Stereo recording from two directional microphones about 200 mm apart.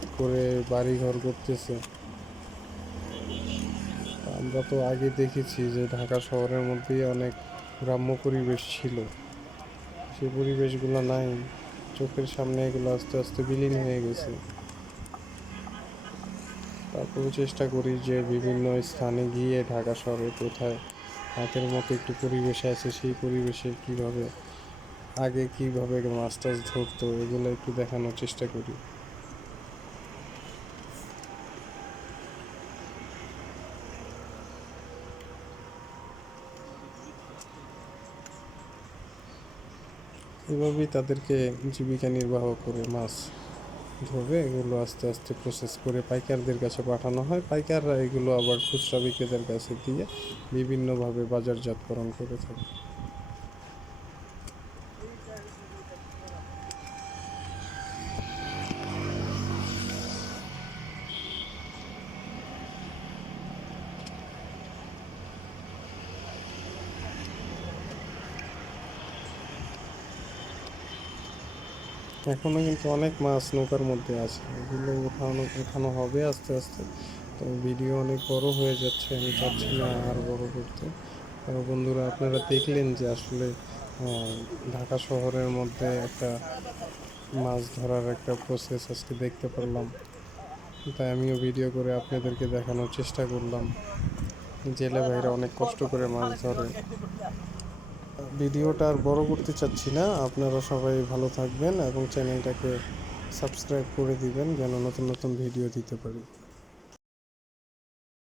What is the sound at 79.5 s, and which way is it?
Speech, centre (ahead or behind).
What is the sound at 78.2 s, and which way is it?
Speech, 20° right (ahead or behind).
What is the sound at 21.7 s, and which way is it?
Speech, centre (ahead or behind).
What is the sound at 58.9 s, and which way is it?
Music, 20° right (ahead or behind).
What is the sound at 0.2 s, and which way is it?
Speech, centre (ahead or behind).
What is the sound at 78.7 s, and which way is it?
Speech, 60° right (ahead or behind).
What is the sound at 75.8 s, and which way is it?
Speech, centre (ahead or behind).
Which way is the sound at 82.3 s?
Centre (ahead or behind).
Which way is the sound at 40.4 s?
Centre (ahead or behind).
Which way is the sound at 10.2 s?
Centre (ahead or behind).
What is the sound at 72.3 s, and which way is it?
Speech, centre (ahead or behind).